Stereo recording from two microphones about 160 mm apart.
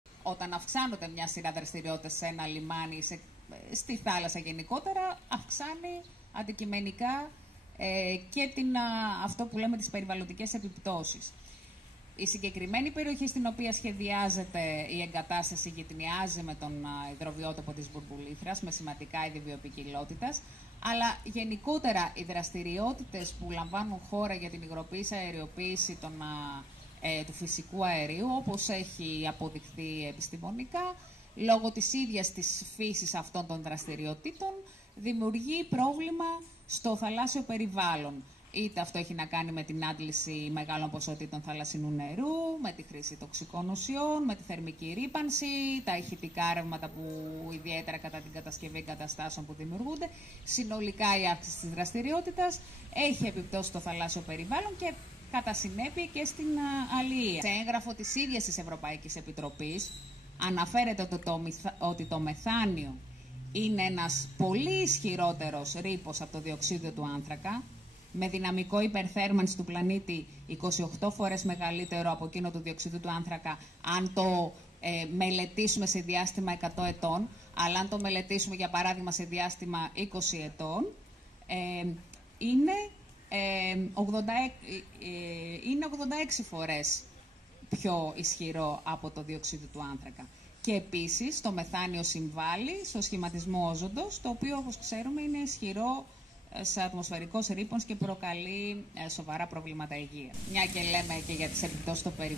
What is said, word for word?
Όταν αυξάνονται μια σειρά δραστηριότητες σε ένα λιμάνι, σε, στη θάλασσα γενικότερα, αυξάνει αντικειμενικά ε, και την, α, αυτό που λέμε τις περιβαλλοντικές επιπτώσεις. Η συγκεκριμένη περιοχή στην οποία σχεδιάζεται η εγκατάσταση γειτονιάζει με τον υδροβιότοπο της Μπουρμπουλήθρας, με σημαντικά είδη βιοποικιλότητας, αλλά γενικότερα οι δραστηριότητες που λαμβάνουν χώρα για την υγροποίηση αεριοποίηση των, ε, του φυσικού αερίου, όπως έχει αποδειχθεί επιστημονικά, λόγω της ίδιας της φύσης αυτών των δραστηριοτήτων, δημιουργεί πρόβλημα στο θαλάσσιο περιβάλλον. Είτε αυτό έχει να κάνει με την άντληση μεγάλων ποσοτήτων θαλασσινού νερού, με τη χρήση τοξικών ουσιών, με τη θερμική ρύπανση, τα ηχητικά ρεύματα που ιδιαίτερα κατά την κατασκευή εγκαταστάσεων που δημιουργούνται. Συνολικά η αύξηση της δραστηριότητας έχει επιπτώσει στο θαλάσσιο περιβάλλον και κατά συνέπεια και στην αλληλεία. Σε έγγραφο της ίδιας της Ευρωπαϊκής Επιτροπής αναφέρεται ότι το, ότι το μεθάνιο είναι ένας πολύ ισχυρότερος ρήπος από το διοξείδιο του άνθρακα, με δυναμικό υπερθέρμανση του πλανήτη είκοσι οκτώ φορές μεγαλύτερο από εκείνο του διοξειδίου του άνθρακα, αν το ε, μελετήσουμε σε διάστημα εκατό ετών, αλλά αν το μελετήσουμε για παράδειγμα σε διάστημα είκοσι ετών, ε, είναι, ε, ογδόντα, ε, ε, είναι ογδόντα έξι φορές πιο ισχυρό από το διοξείδιο του άνθρακα. Και επίσης το μεθάνιο συμβάλλει στο σχηματισμό όζοντος, το οποίο όπως ξέρουμε είναι ισχυρό σε ατμοσφαιρικός ρήπων και προκαλεί σοβαρά προβλήματα υγείας. Μια και λέμε και για τις επιπτώσεις στο περιβάλλον.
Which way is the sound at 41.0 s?
15° right (ahead or behind).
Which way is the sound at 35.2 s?
15° right (ahead or behind).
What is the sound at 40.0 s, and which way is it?
Speech, 55° right (ahead or behind).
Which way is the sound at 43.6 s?
10° right (ahead or behind).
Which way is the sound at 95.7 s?
10° right (ahead or behind).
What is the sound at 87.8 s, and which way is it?
Speech, 15° right (ahead or behind).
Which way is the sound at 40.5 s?
15° right (ahead or behind).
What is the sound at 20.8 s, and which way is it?
A woman's voice, 15° right (ahead or behind).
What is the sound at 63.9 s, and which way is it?
Speech, 15° right (ahead or behind).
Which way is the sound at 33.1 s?
15° right (ahead or behind).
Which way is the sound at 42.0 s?
5° right (ahead or behind).